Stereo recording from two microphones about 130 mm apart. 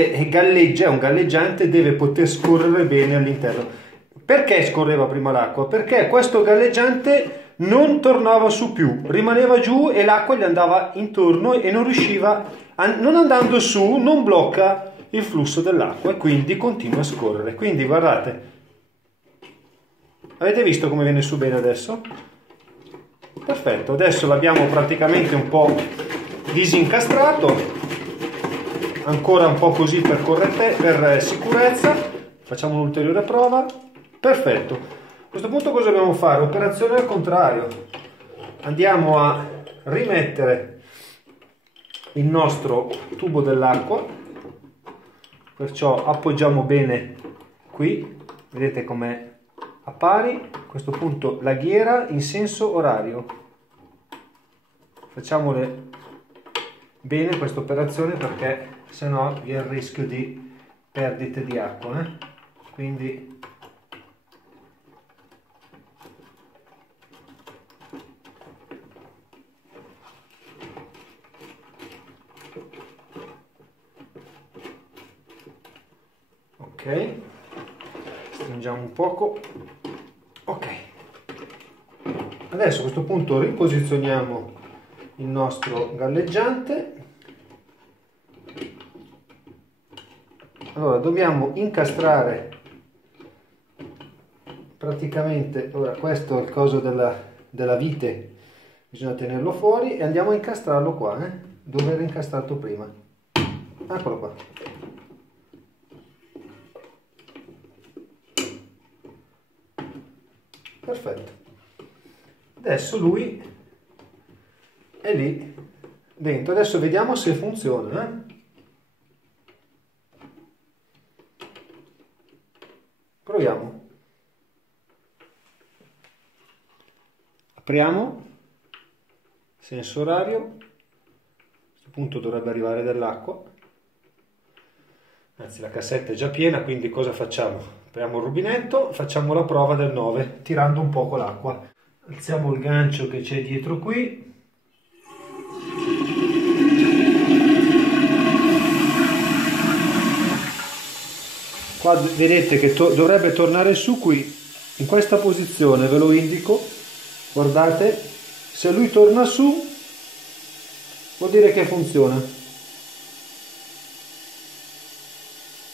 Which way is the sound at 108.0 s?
5° right (ahead or behind).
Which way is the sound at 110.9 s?
35° right (ahead or behind).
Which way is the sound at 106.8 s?
Centre (ahead or behind).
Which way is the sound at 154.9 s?
45° right (ahead or behind).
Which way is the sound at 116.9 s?
35° right (ahead or behind).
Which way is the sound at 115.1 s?
Centre (ahead or behind).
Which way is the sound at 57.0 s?
15° right (ahead or behind).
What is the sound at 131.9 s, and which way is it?
Speech, 90° right.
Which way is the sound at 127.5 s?
80° right.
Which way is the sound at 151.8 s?
55° right (ahead or behind).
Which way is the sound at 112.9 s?
15° right (ahead or behind).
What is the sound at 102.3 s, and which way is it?
Speech, 25° right (ahead or behind).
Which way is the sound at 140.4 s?
25° right (ahead or behind).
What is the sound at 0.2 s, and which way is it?
Speech, 35° right (ahead or behind).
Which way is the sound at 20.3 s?
35° right (ahead or behind).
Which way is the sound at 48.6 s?
15° right (ahead or behind).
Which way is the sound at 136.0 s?
90° right.